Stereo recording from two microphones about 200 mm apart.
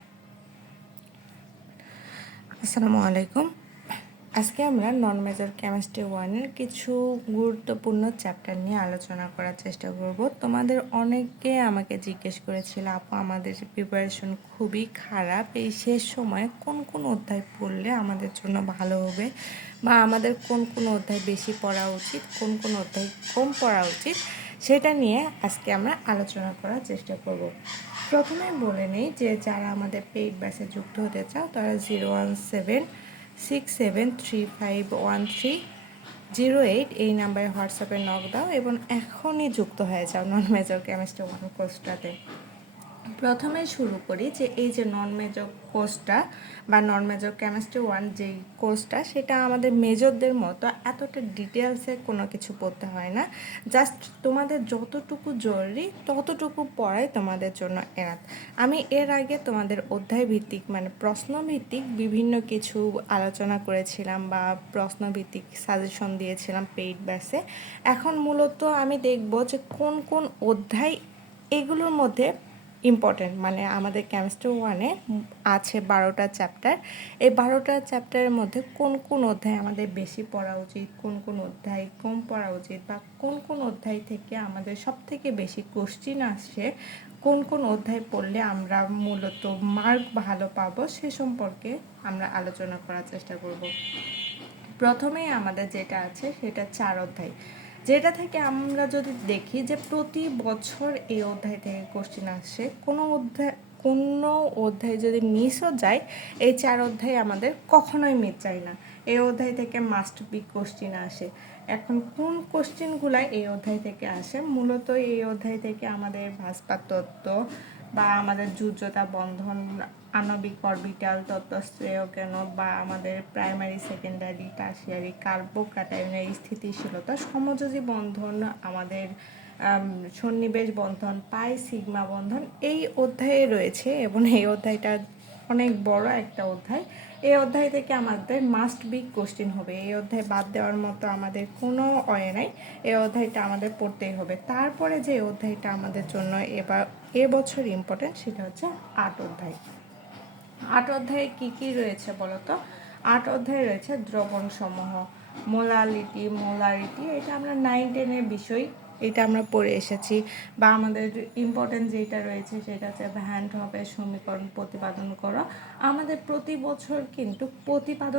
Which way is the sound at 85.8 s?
50° right (ahead or behind).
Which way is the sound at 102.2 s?
50° right (ahead or behind).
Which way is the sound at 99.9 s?
65° right (ahead or behind).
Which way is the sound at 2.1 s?
50° right (ahead or behind).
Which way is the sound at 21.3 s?
40° right (ahead or behind).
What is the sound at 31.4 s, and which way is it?
A woman's voice, 45° right (ahead or behind).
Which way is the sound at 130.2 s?
45° right (ahead or behind).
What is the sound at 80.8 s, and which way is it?
A woman's voice, 55° right (ahead or behind).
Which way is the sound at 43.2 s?
55° right (ahead or behind).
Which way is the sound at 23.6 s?
45° right (ahead or behind).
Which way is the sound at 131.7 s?
45° right (ahead or behind).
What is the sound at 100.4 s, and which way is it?
Speech, 55° right (ahead or behind).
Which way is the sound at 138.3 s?
45° right (ahead or behind).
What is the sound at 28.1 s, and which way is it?
A woman's voice, 45° right (ahead or behind).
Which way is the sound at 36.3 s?
50° right (ahead or behind).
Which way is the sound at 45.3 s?
60° right (ahead or behind).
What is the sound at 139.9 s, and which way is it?
Speech, 45° right (ahead or behind).